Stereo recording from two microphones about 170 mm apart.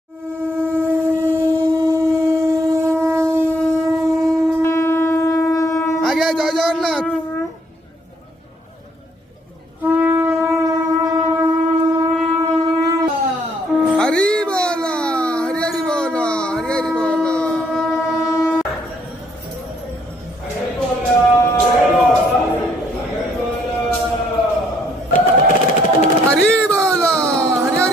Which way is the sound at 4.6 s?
15° left (ahead or behind).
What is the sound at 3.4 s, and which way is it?
Shofar, 5° left (ahead or behind).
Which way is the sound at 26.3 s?
5° left (ahead or behind).